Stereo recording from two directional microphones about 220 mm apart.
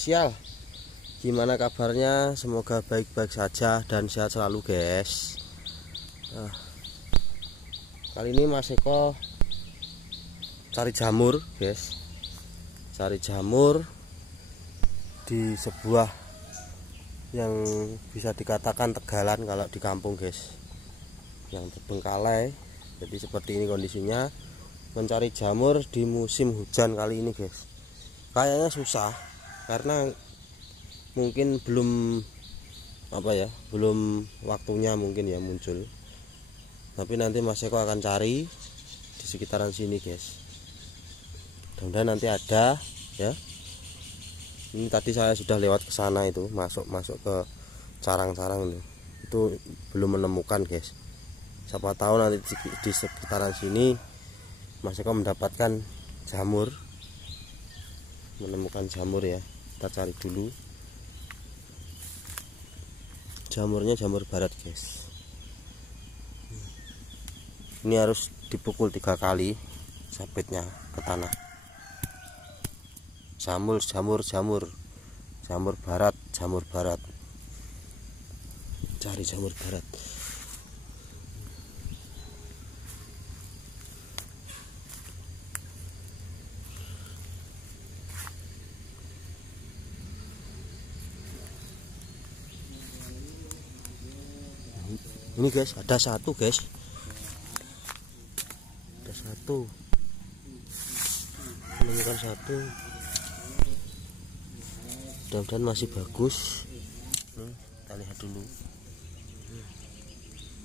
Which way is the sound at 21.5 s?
30° left (ahead or behind).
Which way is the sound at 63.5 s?
35° left (ahead or behind).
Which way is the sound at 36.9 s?
30° left (ahead or behind).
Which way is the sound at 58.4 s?
50° left (ahead or behind).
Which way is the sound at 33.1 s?
30° left (ahead or behind).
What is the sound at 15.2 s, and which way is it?
Speech, 10° left (ahead or behind).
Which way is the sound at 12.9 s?
30° left (ahead or behind).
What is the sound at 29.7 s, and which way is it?
Speech, 35° left (ahead or behind).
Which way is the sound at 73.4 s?
Centre (ahead or behind).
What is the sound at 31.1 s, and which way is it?
Speech, 45° left (ahead or behind).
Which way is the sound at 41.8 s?
25° left (ahead or behind).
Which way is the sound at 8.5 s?
30° left (ahead or behind).